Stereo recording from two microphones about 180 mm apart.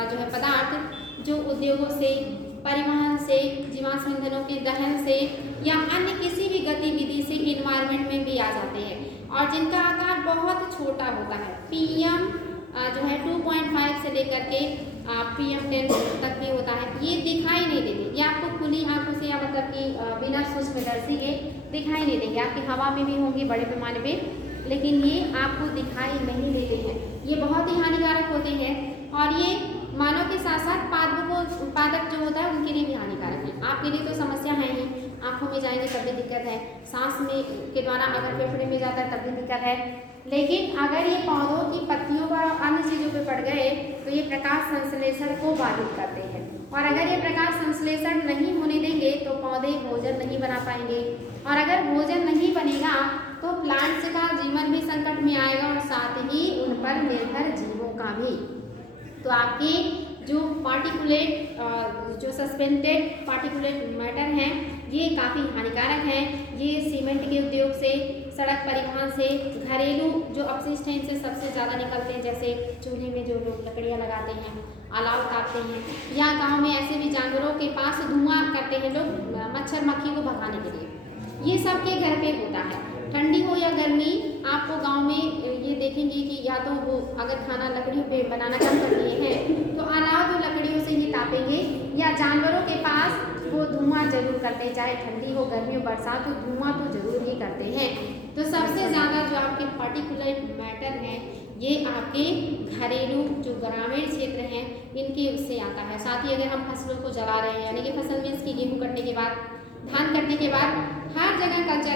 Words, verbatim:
जो है पदार्थ जो उद्योगों से, परिवहन से, जीवाश्म ईंधनों के दहन से या अन्य किसी भी गतिविधि से इन्वायरमेंट में भी आ जाते हैं और जिनका आकार बहुत छोटा होता है। पीएम जो है टू पॉइंट फाइव से लेकर के पीएम टेन तक भी होता है। ये दिखाई नहीं देते, ये आपको खुली आंखों से या मतलब कि बिना सूक्ष्मदर्शी के दिखाई नहीं देंगे। आपकी हवा में भी होंगे बड़े पैमाने पे, लेकिन ये आपको दिखाई नहीं देते हैं। ये बहुत ही हानिकारक होते हैं और ये मानव के साथ साथ पादपों पादप जो होता है उनके लिए भी हानिकारक है। आपके लिए तो समस्या है ही, आँखों में जाएंगे तब भी दिक्कत है, सांस में के द्वारा अगर फेफड़े में जाता है तब भी दिक्कत है। लेकिन अगर ये पौधों की पत्तियों पर और अन्य चीज़ों पर पड़ गए तो ये प्रकाश संश्लेषण को बाधित करते हैं और अगर ये प्रकाश संश्लेषण नहीं होने देंगे तो पौधे भोजन नहीं बना पाएंगे और अगर भोजन नहीं बनेगा तो प्लांट्स का जीवन भी संकट में आएगा और साथ ही उन पर निर्भर जीवों का भी। तो आपके जो पार्टिकुलेट जो सस्पेंडेड पार्टिकुलेट मैटर हैं ये काफ़ी हानिकारक हैं। ये सीमेंट के उद्योग से, सड़क परिवहन से, घरेलू जो अपशिष्ट हैं इनसे सबसे ज़्यादा निकलते हैं। जैसे चूल्हे में जो लोग लकड़ियाँ लगाते हैं, अलाव तापते हैं या गांव में ऐसे भी जानवरों के पास धुआं करते हैं लोग मच्छर मक्खी को भगाने के लिए, ये सब के घर पे होता है। ठंडी हो या गर्मी, आपको गांव में ये देखेंगे कि या तो वो अगर खाना लकड़ियों पे बनाना कम कर दिए हैं तो अलाव तो लकड़ियों से ही तापेंगे या जानवरों के पास वो धुआं जरूर करते हैं, चाहे ठंडी हो गर्मी हो बरसात हो, धुआं तो जरूर ही करते हैं। तो सबसे ज़्यादा जो आपके पार्टिकुलर मैटर हैं ये आपके घरेलू जो ग्रामीण क्षेत्र हैं इनके उससे आता है। साथ ही अगर हम फसलों को जला रहे हैं, यानी कि फसल में इसकी गेहूँ कटने के बाद, धान कटने के बाद हर जगह कल्चर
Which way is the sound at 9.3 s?
30° left (ahead or behind).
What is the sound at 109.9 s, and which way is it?
A woman's voice, 30° left (ahead or behind).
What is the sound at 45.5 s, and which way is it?
A woman's voice, 10° right (ahead or behind).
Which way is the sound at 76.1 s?
25° left (ahead or behind).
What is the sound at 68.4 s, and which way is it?
A woman's voice, 35° left (ahead or behind).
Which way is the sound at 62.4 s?
35° left (ahead or behind).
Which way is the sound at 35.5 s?
25° left (ahead or behind).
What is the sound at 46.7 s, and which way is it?
A woman's voice, 10° right (ahead or behind).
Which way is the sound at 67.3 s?
35° left (ahead or behind).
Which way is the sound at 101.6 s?
30° left (ahead or behind).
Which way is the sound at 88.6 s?
50° left (ahead or behind).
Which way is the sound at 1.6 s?
35° left (ahead or behind).